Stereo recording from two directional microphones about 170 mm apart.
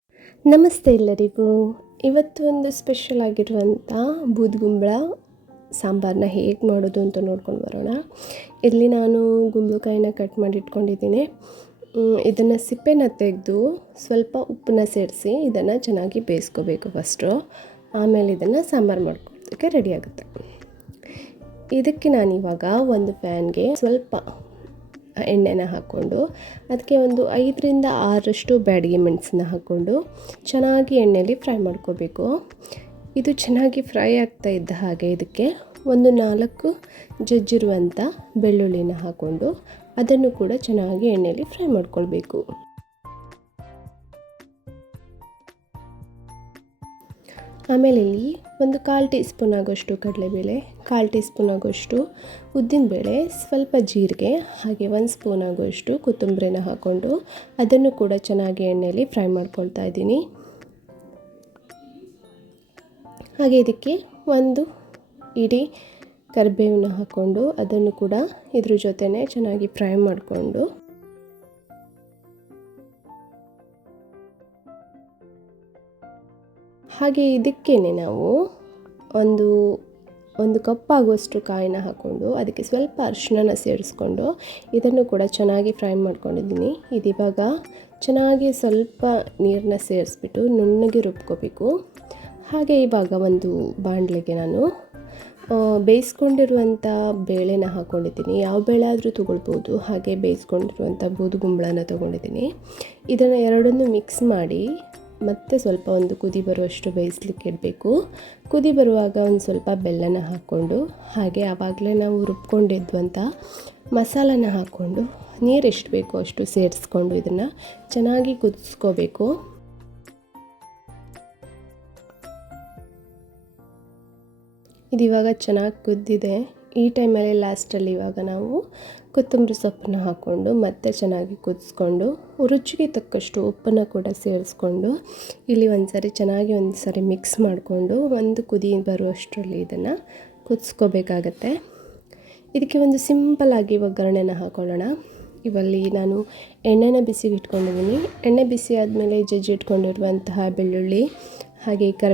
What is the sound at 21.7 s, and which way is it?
Speech, 50° right (ahead or behind).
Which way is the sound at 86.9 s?
40° right (ahead or behind).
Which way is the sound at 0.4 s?
45° right (ahead or behind).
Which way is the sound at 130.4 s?
40° right (ahead or behind).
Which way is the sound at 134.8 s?
50° right (ahead or behind).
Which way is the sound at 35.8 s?
30° right (ahead or behind).